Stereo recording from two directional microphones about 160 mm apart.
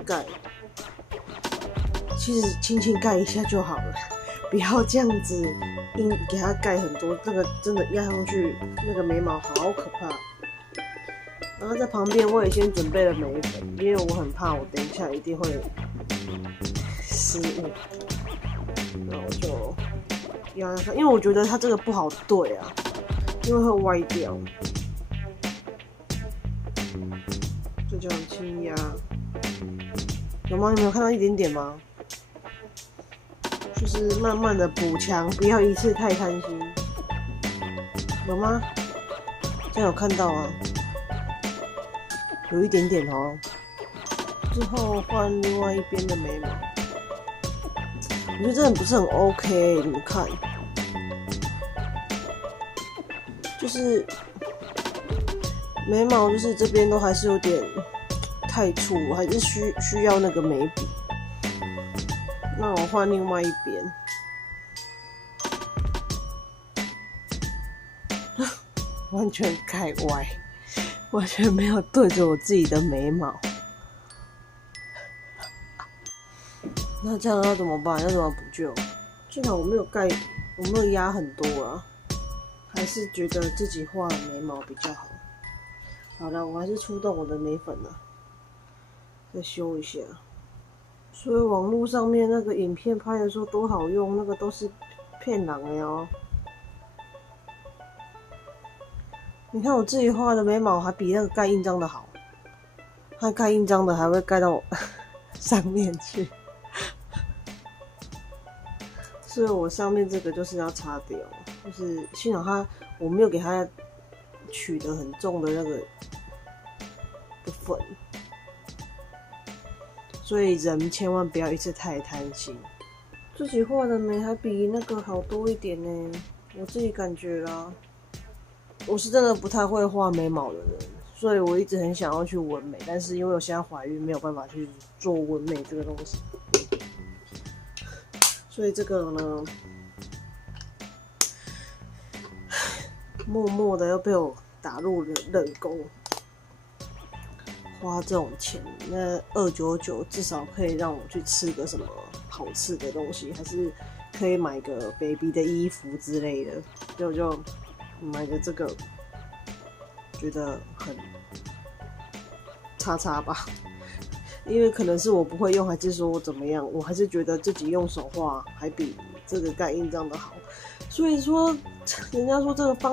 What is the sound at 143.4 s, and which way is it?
Speech, centre (ahead or behind).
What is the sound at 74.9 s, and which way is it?
Music, 5° left (ahead or behind).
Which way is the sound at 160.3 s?
Centre (ahead or behind).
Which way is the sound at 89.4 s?
10° left (ahead or behind).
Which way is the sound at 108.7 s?
Centre (ahead or behind).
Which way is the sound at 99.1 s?
Centre (ahead or behind).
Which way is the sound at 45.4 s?
Centre (ahead or behind).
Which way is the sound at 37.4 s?
Centre (ahead or behind).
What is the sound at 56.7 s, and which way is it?
Speech, 20° left (ahead or behind).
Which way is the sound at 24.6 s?
Centre (ahead or behind).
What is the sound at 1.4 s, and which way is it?
Speech, centre (ahead or behind).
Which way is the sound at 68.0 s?
Centre (ahead or behind).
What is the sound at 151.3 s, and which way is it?
Speech, centre (ahead or behind).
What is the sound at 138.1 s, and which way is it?
Cap gun, centre (ahead or behind).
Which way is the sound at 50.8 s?
Centre (ahead or behind).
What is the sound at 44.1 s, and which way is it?
Music, centre (ahead or behind).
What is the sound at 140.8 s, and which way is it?
Music, centre (ahead or behind).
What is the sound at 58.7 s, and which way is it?
Speech, centre (ahead or behind).